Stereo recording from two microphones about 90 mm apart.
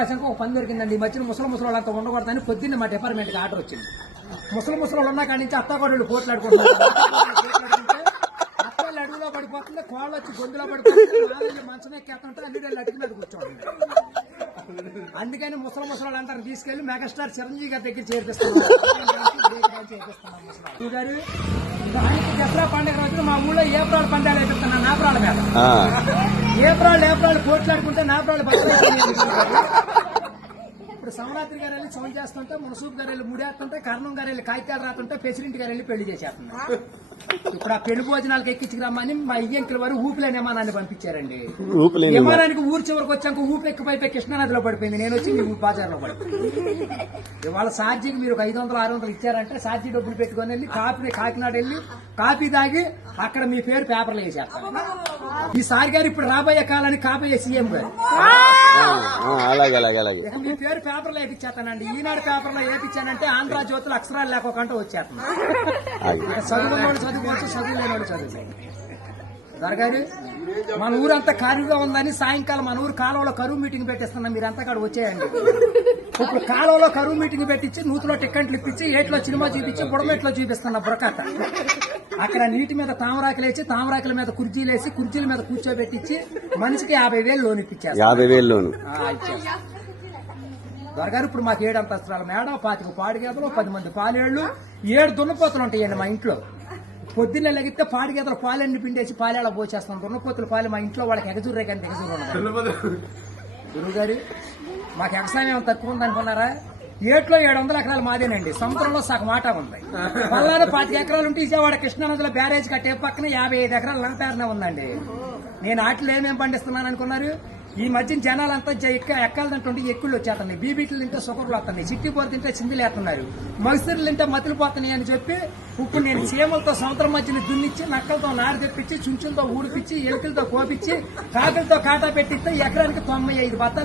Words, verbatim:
ఒక పని దొరికిందండి. ఈ మధ్యన ముసలి ముసలితో ఉండకూడదని పొద్దున్న మా డిపార్ట్మెంట్కి ఆర్డర్ వచ్చింది. ముసలి ముసలి ఉన్న కాడి నుంచి అత్తాకోడళ్ళు పోట్లాడుకుంటున్నారు. అత్తలు అడుగులో పడిపోతుంది, కోళ్ళు వచ్చి గొంతులో పడిపోతుంది, మంచం ఎక్కేస్తుంటే అన్ని అడిగి మీద కూర్చోండి. అందుకని ముసలి ముసలి అంటారు తీసుకెళ్లి మెగాస్టార్ చిరంజీవి గారి దగ్గర చేర్పిస్తున్నాం. గారు దానికి దసరా పండుగ రోజున మా ఊళ్ళో ఏప్రాల్ పందాలు వేపిస్తున్నా. నాపరాల మీద ఏప్రాల్ ఏప్రాల్ పోట్లాడుకుంటే నాపరాలు ఇప్పుడు సమరాత్రి గారు వెళ్ళి సౌండ్ చేస్తుంటే, మునసూపు గారు వెళ్ళి ముడేస్తుంటే, కర్ణం గారు వెళ్ళి కాగితాలు రాస్తుంటే, ప్రెసిడెంట్ గారు వెళ్ళి పెళ్లి చేసేస్తున్నారు. ఇప్పుడు ఆ పెళ్లి భోజనాలకు ఎక్కించుకురమ్మని మా ఇయ్యంకుల వారు ఊపిలేని విమానాన్ని పంపించారండి. విమానానికి ఊరు చివరికి వచ్చాక ఊపి ఎక్కిపోయి కృష్ణానదిలో పడిపోయింది. నేను వచ్చి మీ బాజార్లో పడిపోయింది. ఇవాళ సార్జీకి మీరు ఒక ఐదు వందలు ఆరు వందలు ఇచ్చారంటే సార్జీ డబ్బులు పెట్టుకుని వెళ్ళి కాఫీ కాకినాడ వెళ్ళి కాఫీ తాగి అక్కడ మీ పేరు పేపర్లు వేసేస్తారు. ఈ సార్ గారు ఇప్పుడు రాబోయే కాలానికి కాబోయే సీఎం గారు మీ పేరు పేపర్లో వేపించేస్తానండి. ఈనాడు పేపర్లో వేపించానంటే ఆంధ్ర జ్యోతులు అక్షరాలు లేకోకుండా వచ్చేస్తాను. చదువుకున్నోడు చదువుకోవచ్చు, చదువు లేనివాడు చదువు. దొరగారు మన ఊరంతా కరువుగా ఉందని సాయంకాలం మన ఊరు కాలువలో కరువు మీటింగ్ పెట్టిస్తున్నాం. మీరంతా అక్కడ వచ్చేయండి. ఇప్పుడు కాలువలో కరువు మీటింగ్ పెట్టించి నూతులో టిక్కెట్లు ఇప్పించి ఏట్లో సినిమా చూపించి బుడమెట్లో చూపిస్తున్నా బురకట్ట. అక్కడ నీటి మీద తామరాకులు వేసి తామరాకుల మీద కుర్చీలు వేసి కుర్చీల మీద కూర్చోబెట్టించి మనిషికి యాభై వేలు లోన్ ఇప్పించారు. యాభై వేలు లోన్ దొరగారు ఇప్పుడు మాకు ఏడు అంతస్తుల మేడ, పాతిక పాడిగేదలు, పది మంది పాలేళ్లు, ఏడు దున్నపోతులు ఉంటాయండి మా ఇంట్లో. పొద్దున్న లెగితే పాడిగేదలు పాలెన్ని పిండేసి పాలేళ్ళ పోసేస్తాం. దున్నపోతులు పాలు మా ఇంట్లో వాళ్ళకి ఎగజూరే కానీ ఎగజూరు ఉండదు. గురువు గారు మాకు వ్యవసాయం తక్కువ ఉందనుకున్నారా? ఏట్లో ఏడు వందల ఎకరాలు మాదేనండి. సముద్రంలో సగం మాట ఉంది. పల్లాలో పాతిక ఎకరాలు ఉంటే విజయవాడ కృష్ణానదిలో బ్యారేజ్ కట్టే పక్కన యాభై ఐదు ఎకరాలు నా పేరునే ఉందండి. నేను ఆటలు ఏమేమి పండిస్తున్నాను అనుకున్నారు? ఈ మధ్యన జనాలంతా ఎక్కాలు తింటుంటే ఎక్కుళ్ళు వచ్చేస్తున్నాయి, బీబీట్లు తింటే షుగర్లు వస్తున్నాయి, చిట్టిపోరు తింటే చిందులు వేస్తున్నారు, మగసిరులు తింటే మతులు పోతున్నాయి అని చెప్పి ఇప్పుడు నేను చీమలతో సముద్రం మధ్యని దున్నిచ్చి, నక్కలతో నారు తెప్పించి, చుంచులతో ఊడిపించి, ఎలుకలతో కోపించి, కాకులతో కాటా పెట్టిస్తే ఎకరానికి తొంభై ఐదు బత్తాలు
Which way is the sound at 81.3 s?
Centre (ahead or behind).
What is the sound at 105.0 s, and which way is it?
A man's voice, 35° left (ahead or behind).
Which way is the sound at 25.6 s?
40° left (ahead or behind).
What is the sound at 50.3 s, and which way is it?
A man's voice, 35° left (ahead or behind).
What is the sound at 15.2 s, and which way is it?
A man's voice, 35° left (ahead or behind).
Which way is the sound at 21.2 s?
Centre (ahead or behind).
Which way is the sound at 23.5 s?
45° left (ahead or behind).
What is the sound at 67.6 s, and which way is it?
Chatter, 30° left (ahead or behind).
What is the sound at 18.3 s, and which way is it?
Speech, 55° left (ahead or behind).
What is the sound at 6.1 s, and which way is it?
Speech, 65° left (ahead or behind).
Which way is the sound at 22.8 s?
40° left (ahead or behind).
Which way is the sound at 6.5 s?
65° left (ahead or behind).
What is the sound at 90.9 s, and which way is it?
A man's voice, 40° left (ahead or behind).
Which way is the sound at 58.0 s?
20° left (ahead or behind).